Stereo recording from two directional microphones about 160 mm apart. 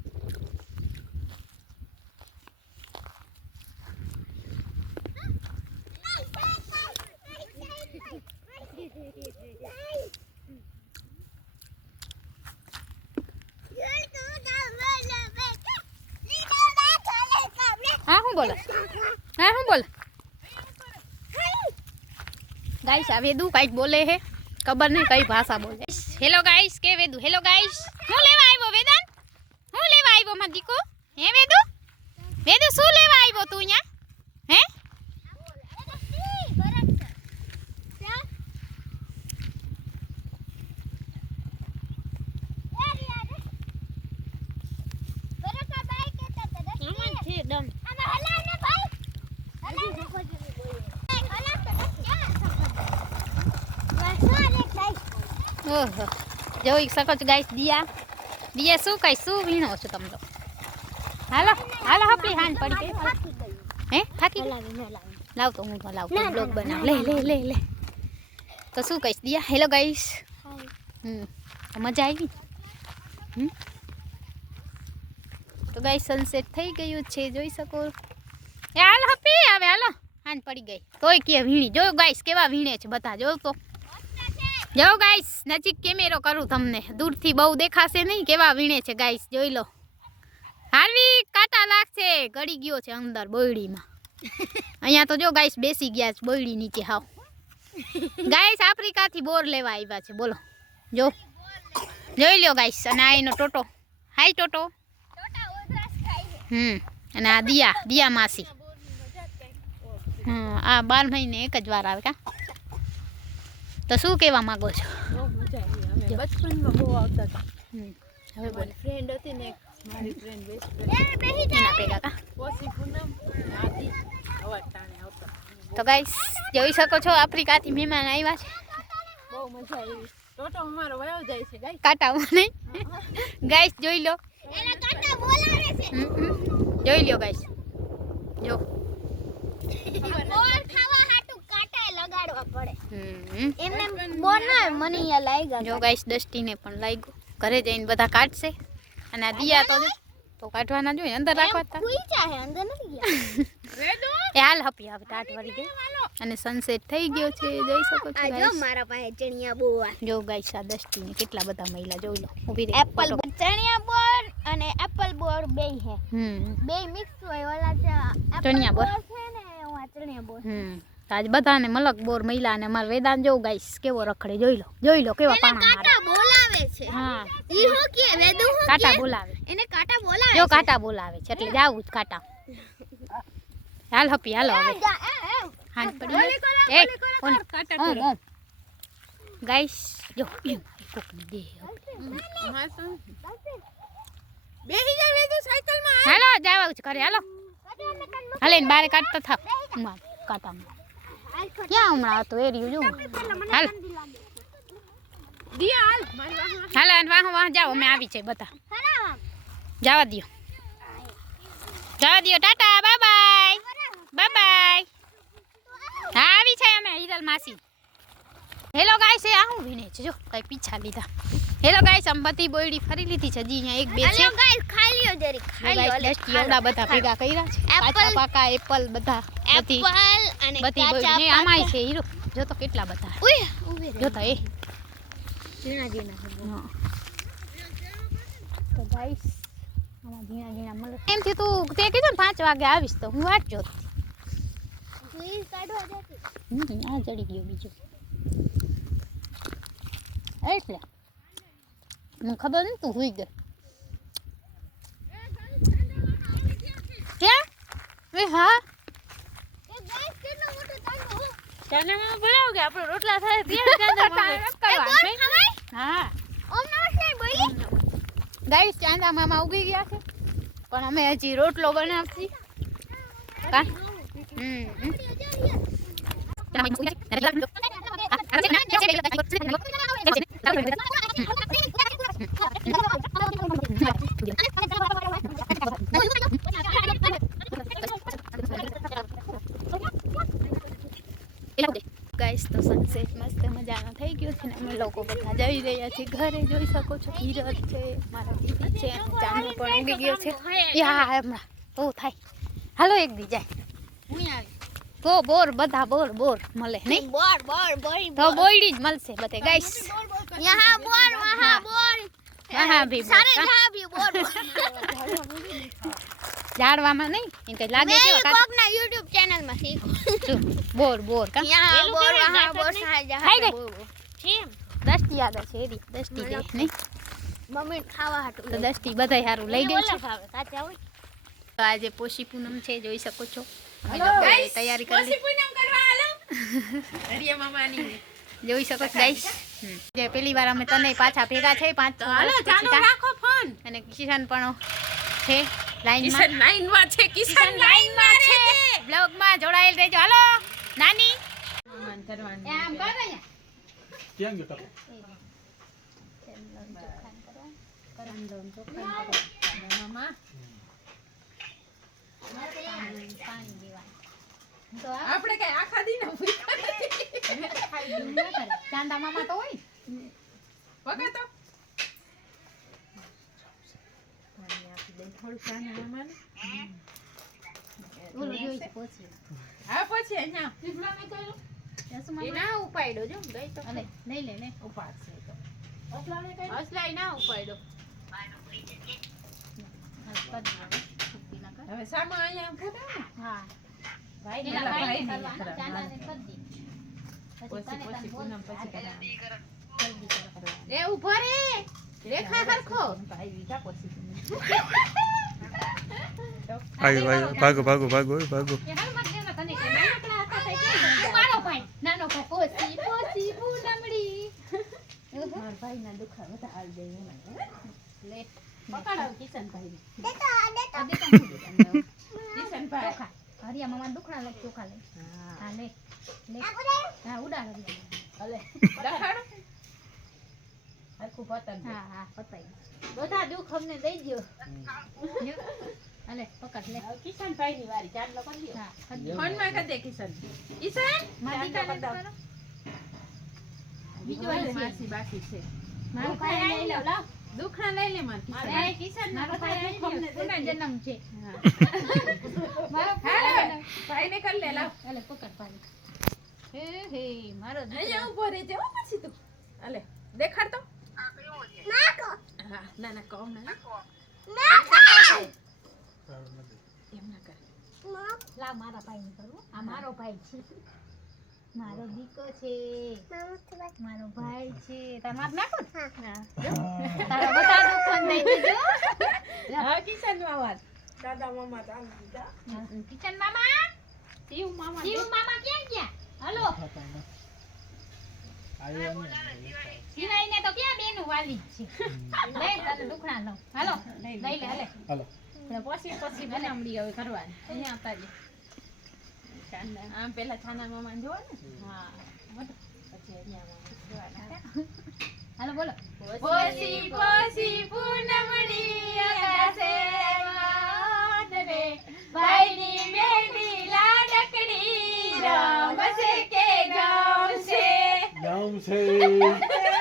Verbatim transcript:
હા હું બોલો હા હું બોલ ગાઈસ આ વેદુ કઈક બોલે હે ખબર નહીં કઈ ભાષા બોલે હેલો ગાઈસ કે વેદુ હેલો ગાઈસ હું લેવા આવ્યો વેદાંત હું લેવા આવ્યો માં દીકો હે વેદુ વેદુ શું લેવા આવ્યો તું અહીંયા હે ઓહો જોઈ શકો છો ગાઈસ દિયા દિયા શું કઈ શું વીણો છો તમે તો હાલો હાલો હપલી હાન પડી ગઈ હે થાકી લાવ તો હું લાવ તો બ્લોગ બનાવ લે લે લે લે તો શું કઈસ દિયા હેલો ગાઈસ હમ મજા આવી હમ તો ગાઈસ સનસેટ થઈ ગયું છે જોઈ શકો એ હાલ હપી આવે હાલો હાન પડી ગઈ તોય કે વીણી જો ગાઈસ કેવા વીણે છે બતા જો તો જાઓ ગાઈસ નજીક કેમેરો કરું તમને દૂરથી બહુ દેખાશે નહીં કેવા વીણે છે ગાઈસ જોઈ લો હારવી કાંટા લાગશે ગળી ગયો છે અંદર બોયડીમાં અહીંયા તો જો ગાઈસ બેસી ગયા છે બોયડી નીચે હાવ ગાઈસ આફ્રિકાથી બોર લેવા આવ્યા છે બોલો જો જોઈ લ્યો ગાઈસ અને આ એનો ટોટો હાય ટોટો હમ અને આ દિયા દિયા માસી હા આ બાર મહિને એક જ વાર આવે કા તો શું કહેવા માંગો છો બહુ મજા આવી અમે બચપનમાં બહુ આવતા હતા હવે બોલે ફ્રેન્ડ હતી ને મારી ફ્રેન્ડ બેસ્ટ ફ્રેન્ડ એ બેહી જા પેગા કા પોસી પૂનમ આદી અવાજ ટાણે આવતા તો ગાઈસ જોઈ શકો છો આફ્રિકાથી મહેમાન આવ્યા છે બહુ મજા આવી ટોટો અમારો વયો જાય છે ગાઈસ કાટા મને ગાઈસ જોઈ લો એના કાટા બોલાવે છે જોઈ લ્યો ગાઈસ જો બોર ખાવા હાટુ કાટા લગાડવા પડે હમ એમને બોર ના મને અહીંયા લાગ્યા જો ગાઈસ ડસ્ટીને પણ લાગ્યો ઘરે જઈને બધા કાઢશે અને આ દિયા તો તો કાઢવાના જોઈએ અંદર રાખવા તા કુઈ ચાહે અંદર નથી ગયા રેડો એ હાલ હપી આવે ટાટ વળી ગઈ અને સનસેટ થઈ ગયો છે જોઈ શકો છો ગાઈસ આ જો મારા પાસે ચણિયા બોર જો ગાઈસ આ ડસ્ટીને કેટલા બધા મહિલા જોઈ લો ઊભી રહી એપલ ચણિયા બોર અને એપલ બોર બેય હે હમ બેય મિક્સ હોય ઓલા ચણિયા બોર છે ને ઓલા ચણિયા બોર હમ આજ બધાને મલક બોર મહિલા અને અમાર વેદાંત જો ગાઈસ કેવો રખડે જોઈ લો જોઈ લો કેવા પાણા મારે કાટા બોલાવે છે હા ઈ હો કે વેદુ હો કાટા બોલાવે એને કાટા બોલાવે જો કાટા બોલાવે છે એટલે જાવું જ કાટા હાલ હપી હાલો હવે હાન પડી એ કોણ કાટા ઓમ ઓમ ગાઈસ જો કોકની દે માસુ બેહી જા વેદુ સાયકલ માં હાલો જાવું જ કરે હાલો હાલે બારે કાટતા થાપ કાટામાં ક્યાં હમણાં હતો એ રહ્યું જો હાલ દિયા હાલ હાલ અને વાહ વાહ જાઓ અમે આવી છે બતા જવા દયો જવા દયો Tata bye bye bye bye હા આવી છે અમે હિરલ માસી હેલો ગાઈસ એ આ હું ભીને છે જો કઈ પીછા લીધા હેલો ગાઈસ આમ બધી બોયડી ફરી લીધી છે જી અહીંયા એક બે છે હેલો ગાઈસ ખાઈ લ્યો જરી ખાઈ લ્યો લેસ્ટી એવડા બધા ભેગા કર્યા છે કાચા પાકા એપલ બધા એપલ અને કાચા પાકા આમાંય છે હીરો જો તો કેટલા બધા ઓય ઉભી જો તો એ ઝીણા ઝીણા હા તો ગાઈસ આમાં ઝીણા ઝીણા મળે એમથી તું તે કીધું પાંચ વાગે આવીશ તો હું વાટ જોત પ્લીઝ કાઢવા જતી હમ આ જડી ગયો બીજો એટલે મને ખબર નહીં તું હુઈ ગઈ ક્યાં એ હા એ ગાઈસ કેટલો મોટો તાંડો તને મને બોલાવ કે આપણો રોટલા થાય ત્યાં ચાંદા મામા હા ઓમ નમસ્તે બોલી ગાઈસ ચાંદા મામા ઉગી ગયા છે પણ અમે હજી રોટલો બનાવતી Kan? Hmm. Jangan main musuhnya. Ada jalan dulu. Aku sini, aku sini, aku sini. Guys તો સનસેટ મસ્ત મજાનો થઈ ગયો છે ને અમે લોકો બધા જઈ રહ્યા છીએ ઘરે. જોઈ શકો છો ધીરજ છે, મારા દીદી છે, ચાંદો પણ ઉડી ગયો છે. યા હમણાં બહુ થાય. હાલો એક દી જાય તો બોર બધા બોર બોર મળે નહીં? બોર બોર બોર તો બોયડી જ મળશે બધે ગાઈસ. યહાં બોર વહાં બોર વહાં ભી સારે જહાં ભી બોર. ઝાડવામાં નહીં એમ કઈ લાગે છે કોકના YouTube ચેનલ માં શીખો. બોર બોર કા યહાં બોર વહાં બોર સારે જહાં બોર કેમ દસ્તી યાદ છે એરી દસ્તી દે નહીં મમ્મી ખાવા હાટું તો દસ્તી બધાય હારું લઈ ગઈ છે. કાચા હોય તો આજે પોષી પૂનમ છે, જોઈ શકો છો. ગાઈસ તૈયારી કરી પોષી પૂનમ કરવા હાલો હરિયા મામાની જોઈ શકો છો ગાઈસ. જે પહેલી વાર અમે તને પાછા ભેગા છે પાંચ તો હાલો ચાલો રાખો ફોન. અને કિશન પણ છે લાઈનમાં, લાઈનમાં છે કિશન લાઈનમાં છે. બ્લોગમાં જોડાયેલ રહેજો. હાલો નાની માન કરવાની એમ કર અહીંયા કેમ કે કરો કરંદોન ચોખાન કરવા મામા પાણી દેવાનું તો આપણે કઈ આખા દી ના ખાઈ ન કરે. ચાંદા મામા તો હોય વગર તો પાણી આપી દે થોડું ચાંદા મામાને. ઓલો જોઈ છે પછી હા પછી અહીંયા ટીપલા મે કર્યો જસુ મામા ના ઉપાડ્યો જો ગઈ તો અને નહીં લે ને ઉપાડશે તો અસલાને કઈ અસલાઈ ના ઉપાડ્યો હવે સામા અહીંયા ફોટા ને હા ભાઈ ને ભાઈ ને ચાંદા ને કરી દી પછી પછી પૂનમ પછી જલ્દી કરો જલ્દી કરો એ ઉભો રે રેખા હરખો ભાઈ વિકા પછી આઈ ભાઈ ભાગો ભાગો ભાગો ભાગો એ હાલ મત દેવા તને કે નાનકડા હતા થઈ કે મારો ભાઈ નાનો ભાઈ પોસી પોસી પૂનમડી માર ભાઈ ના દુખા વતા આલ દે લે પકડાવ કિશન ભાઈ દેતા દેતા દેતા કિશન ભાઈ ચોખા હરિયા મામા દુખડા લે ચોખા લે હા લે લે હા ઉડાડ લે દખાડ આખું પતન હા હા પતાઈ બધા દુખ અમને દઈ દયો અલે પકડ લે કિશન ભાઈ ની વારી ચાંદલો કરી દયો હા ફોન માં કર દે કિશન કિશન મારી કાલે કરો બીજો માસી બાકી છે મારો ભાઈ લઈ લો લાવ દુખણા લઈ લે માર કિશન કિશન મારો ભાઈ અમને દુખણા જન્મ છે હા મારો ભાઈ ને કર લે લાવ અલે પકડ ભાઈ હે હે મારો અહીંયા ઉભો રહે છે પછી તું અલે દેખાડ તો નાકો હા ના ના કોમ ના નાકો એમ ના કર લા મારા ભાઈ ને કરું આ મારો ભાઈ છે મારો દીકો છે મારો ભાઈ છે તમાર નાકો હા તારા બધા દુકાન દઈ દેજો હા કિશન મામા દાદા મામા ચાલ દીધા કિશન મામા શિવ મામા શિવ મામા ક્યાં ગયા હાલો આયો ને શિવાઈ ને તો ક્યાં બેનું વાલી છે લે તને દુખણા લો હાલો લઈ લે હાલે હાલો પછી પછી બનામડી હવે કરવાની અહીંયા આવતા ચાંદા આમ પેલા છાના મામા જોવા ને હા પછી અહીંયા મામા જોવાના હાલો બોલો પોસી પોસી પૂનમડી આકાશે વાદરે ભાઈની બેબી લાડકડી રમશે કે ગામશે ગામશે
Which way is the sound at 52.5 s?
45° left (ahead or behind).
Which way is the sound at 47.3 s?
45° right (ahead or behind).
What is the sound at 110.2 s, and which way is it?
Speech, centre (ahead or behind).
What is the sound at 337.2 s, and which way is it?
Speech, 10° right (ahead or behind).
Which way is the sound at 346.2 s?
20° left (ahead or behind).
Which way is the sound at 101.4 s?
75° left (ahead or behind).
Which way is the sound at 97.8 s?
90° left.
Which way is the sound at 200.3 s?
30° right (ahead or behind).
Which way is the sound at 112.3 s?
55° left (ahead or behind).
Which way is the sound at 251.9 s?
20° right (ahead or behind).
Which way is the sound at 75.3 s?
15° right (ahead or behind).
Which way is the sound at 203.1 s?
5° left (ahead or behind).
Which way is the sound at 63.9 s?
5° right (ahead or behind).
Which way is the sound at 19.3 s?
10° left (ahead or behind).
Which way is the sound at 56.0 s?
30° left (ahead or behind).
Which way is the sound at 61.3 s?
5° left (ahead or behind).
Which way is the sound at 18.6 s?
65° right (ahead or behind).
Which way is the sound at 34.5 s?
15° left (ahead or behind).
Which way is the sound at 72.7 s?
Centre (ahead or behind).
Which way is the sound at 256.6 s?
90° right.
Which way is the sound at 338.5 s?
Centre (ahead or behind).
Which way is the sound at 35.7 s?
10° left (ahead or behind).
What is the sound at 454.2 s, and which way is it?
Speech, 10° left (ahead or behind).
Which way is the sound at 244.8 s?
25° right (ahead or behind).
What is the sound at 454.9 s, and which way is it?
Speech, 25° left (ahead or behind).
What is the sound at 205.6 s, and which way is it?
Speech, 55° right (ahead or behind).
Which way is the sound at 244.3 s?
30° right (ahead or behind).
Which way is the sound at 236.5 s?
5° right (ahead or behind).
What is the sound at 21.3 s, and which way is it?
Horse, 45° right (ahead or behind).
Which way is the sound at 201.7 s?
20° right (ahead or behind).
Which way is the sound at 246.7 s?
35° right (ahead or behind).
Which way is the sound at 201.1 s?
45° left (ahead or behind).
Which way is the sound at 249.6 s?
35° right (ahead or behind).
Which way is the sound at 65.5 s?
20° right (ahead or behind).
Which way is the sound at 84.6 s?
5° right (ahead or behind).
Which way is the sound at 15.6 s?
90° left.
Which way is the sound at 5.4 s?
25° right (ahead or behind).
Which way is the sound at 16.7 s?
10° right (ahead or behind).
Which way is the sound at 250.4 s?
20° right (ahead or behind).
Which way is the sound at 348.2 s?
15° right (ahead or behind).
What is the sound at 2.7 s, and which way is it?
Walk, 30° right (ahead or behind).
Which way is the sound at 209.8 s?
5° left (ahead or behind).